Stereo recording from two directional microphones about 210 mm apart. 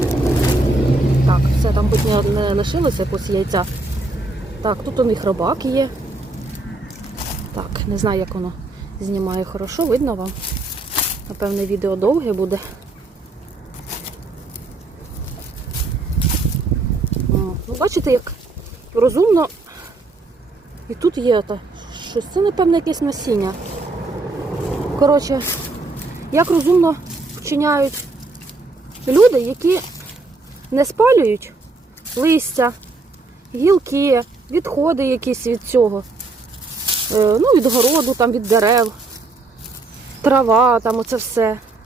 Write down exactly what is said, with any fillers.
Так, все, там хоч не, не лишилося якось яйця. Так, тут у них хробак є. Так, не знаю, як воно знімає хорошо, видно вам? Напевне, відео довге буде. Ну, бачите, як розумно. І тут є та, щось, це, напевне, якесь насіння. Коротше, як розумно вчиняють люди, які не спалюють листя, гілки, відходи якісь від цього. Ну, від городу, там, від дерев, трава, там оце все.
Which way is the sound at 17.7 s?
15° right (ahead or behind).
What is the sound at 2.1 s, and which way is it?
Speech, 20° right (ahead or behind).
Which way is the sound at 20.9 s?
20° right (ahead or behind).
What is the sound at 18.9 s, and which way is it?
Speech, 15° right (ahead or behind).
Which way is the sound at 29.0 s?
10° right (ahead or behind).